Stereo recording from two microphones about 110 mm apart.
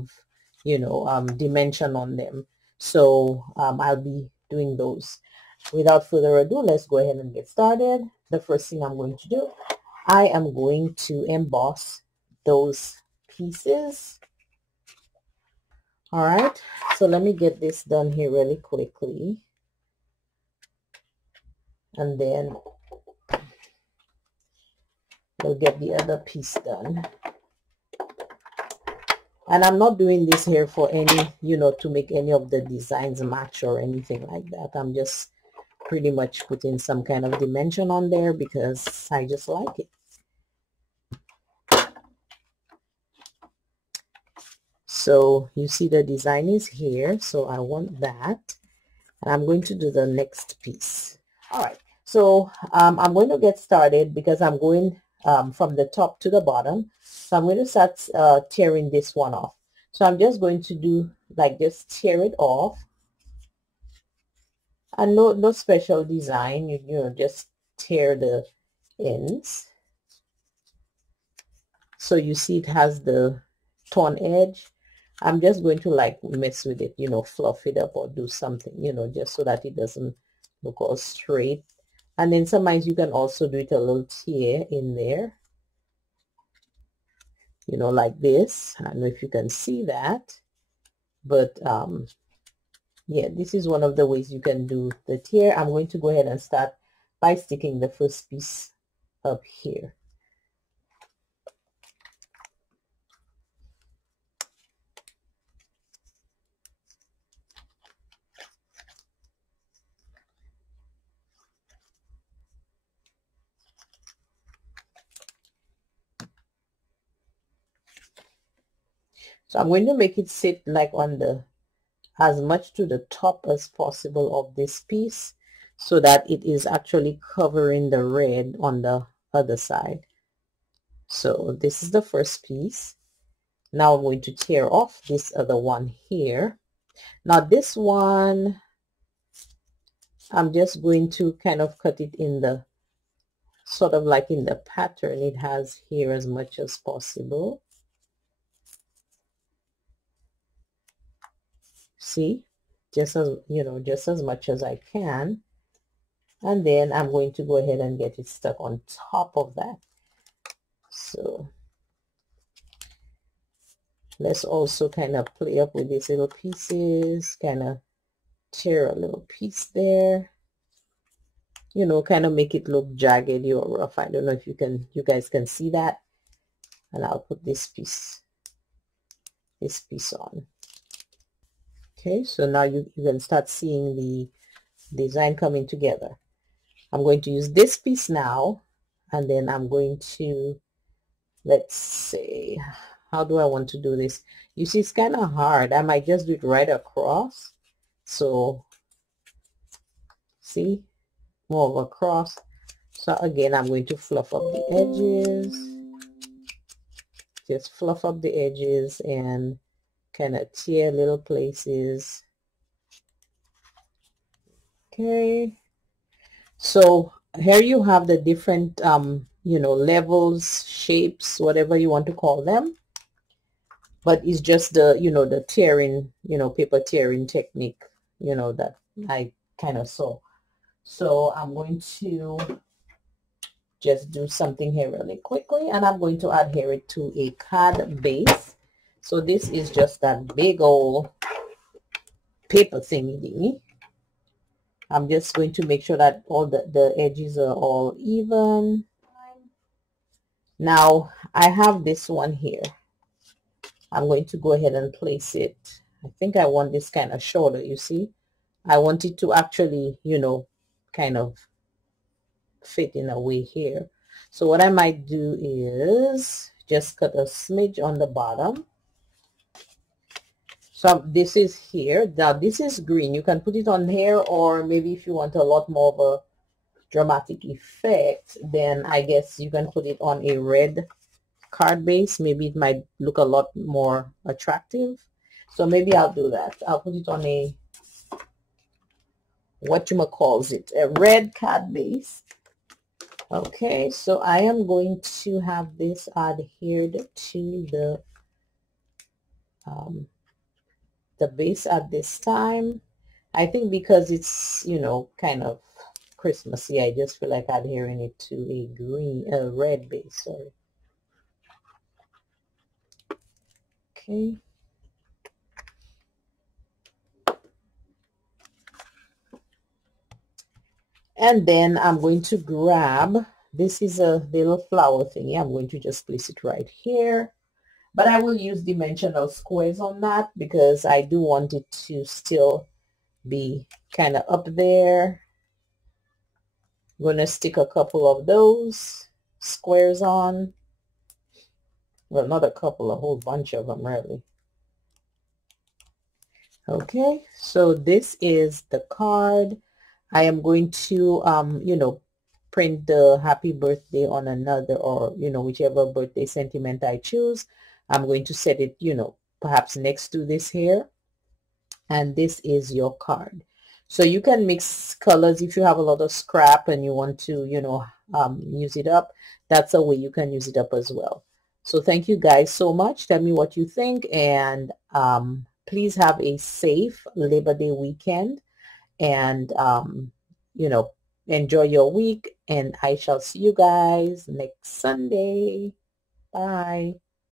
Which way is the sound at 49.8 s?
45° right (ahead or behind).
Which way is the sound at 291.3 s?
Centre (ahead or behind).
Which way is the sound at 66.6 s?
45° right (ahead or behind).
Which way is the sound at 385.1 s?
35° right (ahead or behind).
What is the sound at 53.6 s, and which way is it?
Speech, 40° right (ahead or behind).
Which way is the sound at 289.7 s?
40° right (ahead or behind).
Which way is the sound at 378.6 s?
35° right (ahead or behind).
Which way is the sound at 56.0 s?
35° right (ahead or behind).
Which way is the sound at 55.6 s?
50° right (ahead or behind).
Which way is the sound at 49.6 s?
25° right (ahead or behind).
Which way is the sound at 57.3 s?
35° right (ahead or behind).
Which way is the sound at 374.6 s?
50° right (ahead or behind).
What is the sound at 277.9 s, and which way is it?
Speech, 45° right (ahead or behind).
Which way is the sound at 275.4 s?
Centre (ahead or behind).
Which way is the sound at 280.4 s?
45° right (ahead or behind).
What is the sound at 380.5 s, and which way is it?
Speech, 30° right (ahead or behind).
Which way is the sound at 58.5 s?
35° right (ahead or behind).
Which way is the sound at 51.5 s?
30° right (ahead or behind).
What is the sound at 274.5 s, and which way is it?
Speech, 40° right (ahead or behind).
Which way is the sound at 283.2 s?
35° right (ahead or behind).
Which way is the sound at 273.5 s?
30° right (ahead or behind).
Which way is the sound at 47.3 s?
45° right (ahead or behind).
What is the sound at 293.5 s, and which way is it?
Speech, 35° right (ahead or behind).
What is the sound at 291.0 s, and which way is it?
Speech, 20° right (ahead or behind).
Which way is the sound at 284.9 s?
35° right (ahead or behind).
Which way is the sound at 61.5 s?
30° right (ahead or behind).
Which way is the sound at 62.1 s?
45° right (ahead or behind).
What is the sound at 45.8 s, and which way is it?
Speech, 30° right (ahead or behind).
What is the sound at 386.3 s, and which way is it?
Speech, 45° right (ahead or behind).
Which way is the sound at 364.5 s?
30° right (ahead or behind).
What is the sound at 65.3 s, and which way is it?
Speech, 35° right (ahead or behind).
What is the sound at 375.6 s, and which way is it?
Speech, 35° right (ahead or behind).